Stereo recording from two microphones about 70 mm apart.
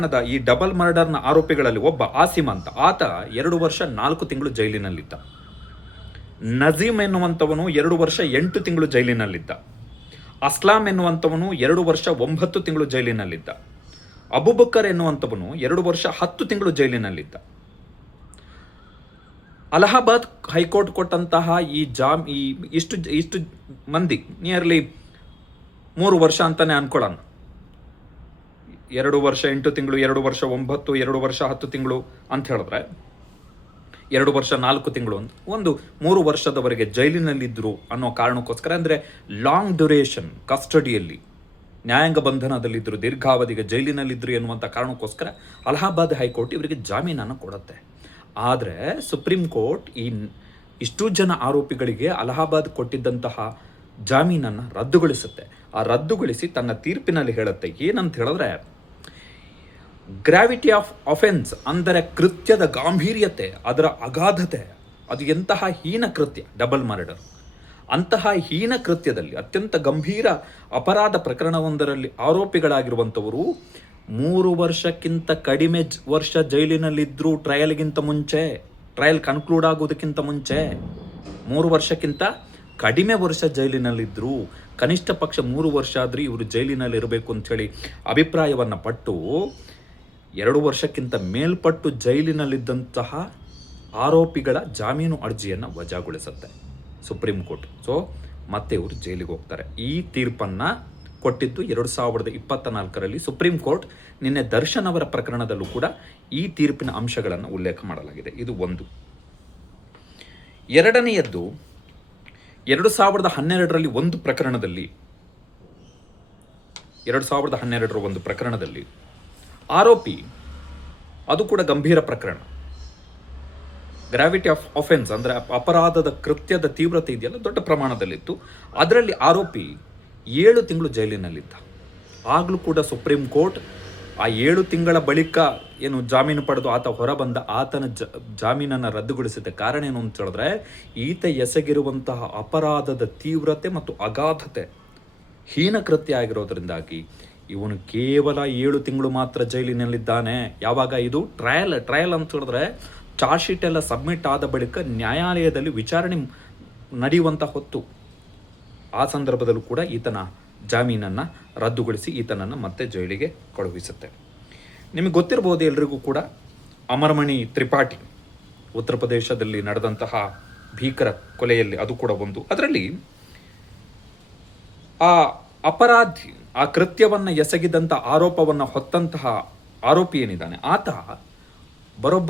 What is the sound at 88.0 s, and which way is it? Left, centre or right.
Speech, centre.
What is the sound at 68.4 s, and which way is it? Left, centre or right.
A man's voice, right.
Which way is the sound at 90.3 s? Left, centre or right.
Centre.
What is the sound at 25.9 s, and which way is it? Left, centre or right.
A man's voice, right.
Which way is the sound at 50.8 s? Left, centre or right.
Centre.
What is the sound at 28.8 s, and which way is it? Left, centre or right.
Speech, centre.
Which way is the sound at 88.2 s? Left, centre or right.
Right.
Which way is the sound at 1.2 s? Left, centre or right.
Centre.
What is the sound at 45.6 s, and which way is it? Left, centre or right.
Speech, right.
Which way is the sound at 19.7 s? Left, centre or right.
Right.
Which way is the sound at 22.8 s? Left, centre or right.
Centre.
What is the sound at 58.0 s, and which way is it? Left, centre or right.
Speech, right.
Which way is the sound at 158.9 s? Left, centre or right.
Right.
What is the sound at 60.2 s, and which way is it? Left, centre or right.
A man's voice, right.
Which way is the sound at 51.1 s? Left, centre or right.
Right.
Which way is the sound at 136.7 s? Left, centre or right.
Right.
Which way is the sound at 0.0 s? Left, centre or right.
Centre.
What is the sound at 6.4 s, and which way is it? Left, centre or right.
Speech, right.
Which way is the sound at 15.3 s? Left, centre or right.
Centre.